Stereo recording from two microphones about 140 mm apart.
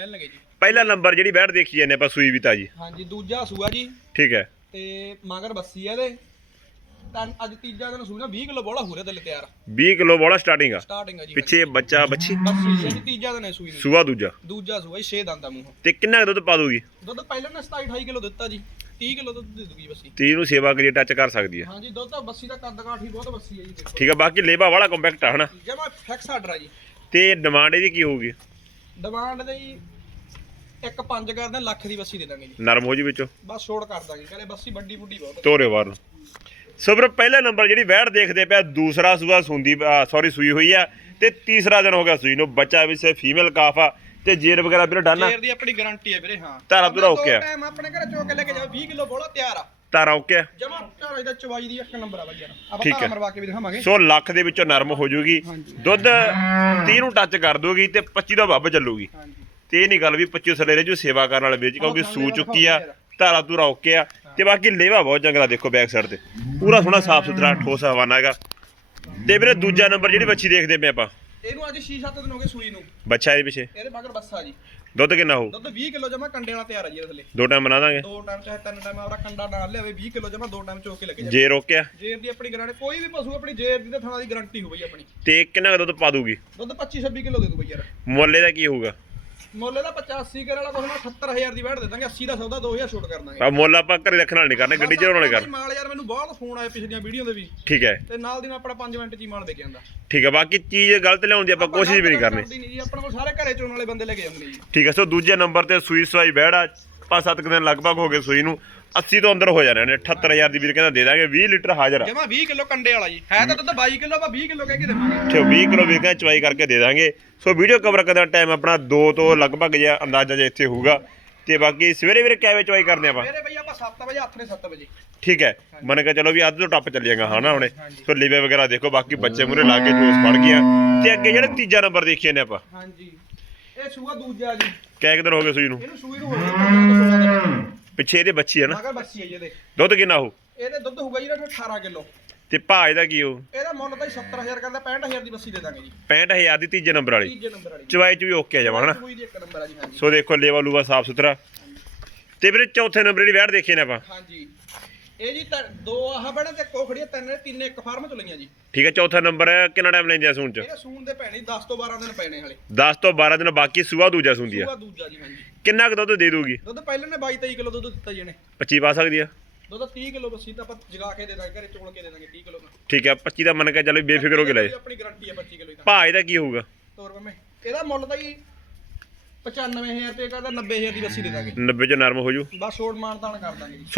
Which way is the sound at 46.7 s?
10° left (ahead or behind).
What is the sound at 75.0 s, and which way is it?
Speech, 10° left (ahead or behind).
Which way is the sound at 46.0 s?
90° left.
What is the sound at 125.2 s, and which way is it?
A man's voice, 10° left (ahead or behind).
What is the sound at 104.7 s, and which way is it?
A man's voice, 15° left (ahead or behind).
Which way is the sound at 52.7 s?
10° left (ahead or behind).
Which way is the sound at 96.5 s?
80° left.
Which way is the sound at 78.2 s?
35° left (ahead or behind).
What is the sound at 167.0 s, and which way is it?
A man's voice, 85° left.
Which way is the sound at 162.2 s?
55° left (ahead or behind).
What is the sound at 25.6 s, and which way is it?
Speech, 25° left (ahead or behind).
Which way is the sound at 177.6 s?
60° left (ahead or behind).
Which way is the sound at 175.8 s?
10° left (ahead or behind).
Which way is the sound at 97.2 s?
15° left (ahead or behind).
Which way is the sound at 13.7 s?
10° left (ahead or behind).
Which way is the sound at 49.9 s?
15° left (ahead or behind).